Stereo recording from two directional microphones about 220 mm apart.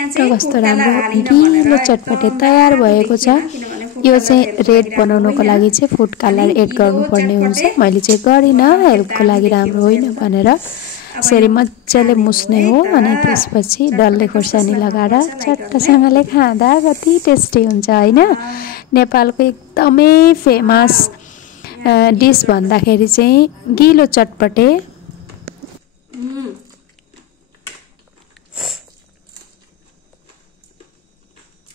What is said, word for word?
कस्तो राम्रो गिलो चटपटे तयार भएको छ। यो चाहिँ रेड बनाउनको लागि चाहिँ फुड कलर एड गर्नुपर्ने हुन्छ। मैले चाहिँ गरिन, हेल्थको लागि राम्रो होइन भनेर। यसरी मजाले मुस्ने हो अनि त्यसपछि डल्ले खोर्सानी लगाएर चट्टसँगले खाँदा कति टेस्टी हुन्छ हैन। नेपालको एकदमै फेमस डिश भन्दाखेरि चाहिँ गिलो चटपटे।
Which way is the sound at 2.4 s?
45° left (ahead or behind).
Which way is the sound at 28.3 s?
Centre (ahead or behind).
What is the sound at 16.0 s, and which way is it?
Speech, 40° left (ahead or behind).